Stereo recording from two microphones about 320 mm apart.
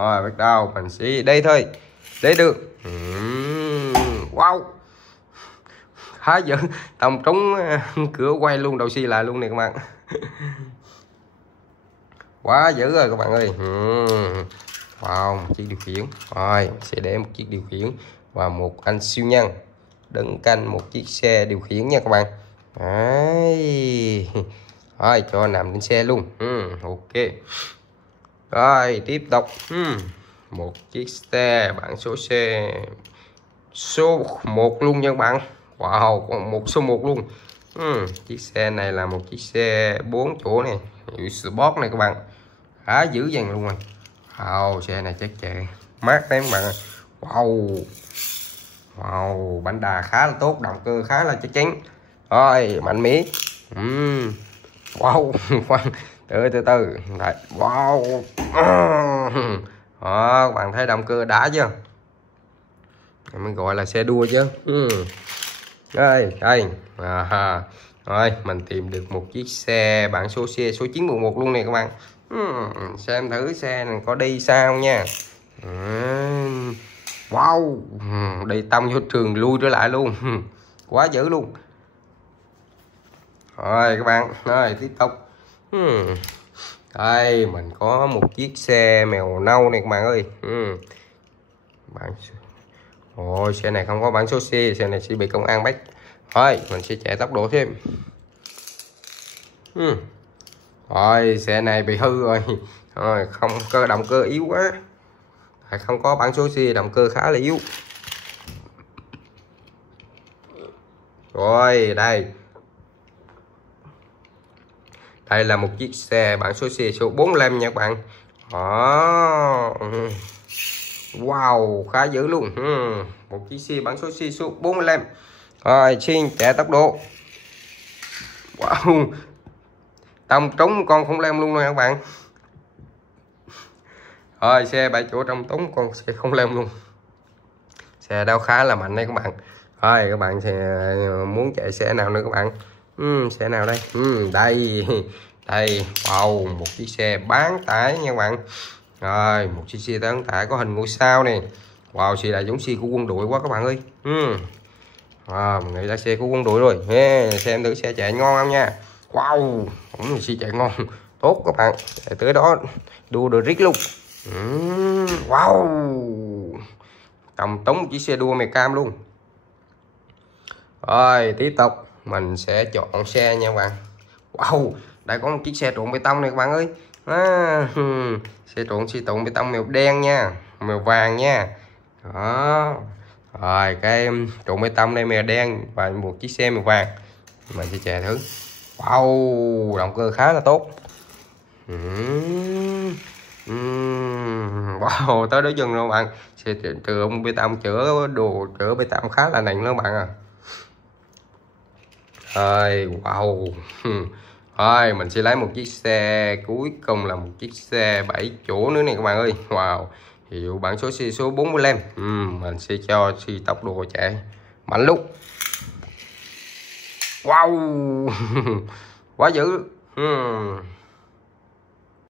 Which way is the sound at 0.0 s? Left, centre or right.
Centre.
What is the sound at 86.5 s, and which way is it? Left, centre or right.
Speech, centre.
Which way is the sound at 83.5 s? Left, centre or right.
Centre.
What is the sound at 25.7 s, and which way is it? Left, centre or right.
Speech, centre.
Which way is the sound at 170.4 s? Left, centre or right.
Centre.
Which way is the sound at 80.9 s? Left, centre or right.
Centre.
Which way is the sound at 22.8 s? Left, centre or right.
Centre.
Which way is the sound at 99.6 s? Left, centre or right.
Centre.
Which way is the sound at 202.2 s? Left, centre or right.
Centre.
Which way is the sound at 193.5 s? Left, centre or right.
Centre.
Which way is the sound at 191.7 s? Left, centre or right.
Centre.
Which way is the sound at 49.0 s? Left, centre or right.
Centre.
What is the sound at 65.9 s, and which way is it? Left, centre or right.
Speech, centre.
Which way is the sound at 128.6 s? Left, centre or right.
Centre.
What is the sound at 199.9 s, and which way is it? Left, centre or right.
Speech, centre.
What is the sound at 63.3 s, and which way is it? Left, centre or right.
Speech, centre.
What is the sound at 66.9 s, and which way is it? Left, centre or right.
Speech, centre.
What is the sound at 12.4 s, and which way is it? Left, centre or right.
Speech, centre.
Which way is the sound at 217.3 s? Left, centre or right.
Centre.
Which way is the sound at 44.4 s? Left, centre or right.
Centre.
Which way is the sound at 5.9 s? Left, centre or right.
Centre.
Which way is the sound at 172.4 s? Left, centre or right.
Centre.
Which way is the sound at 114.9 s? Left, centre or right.
Centre.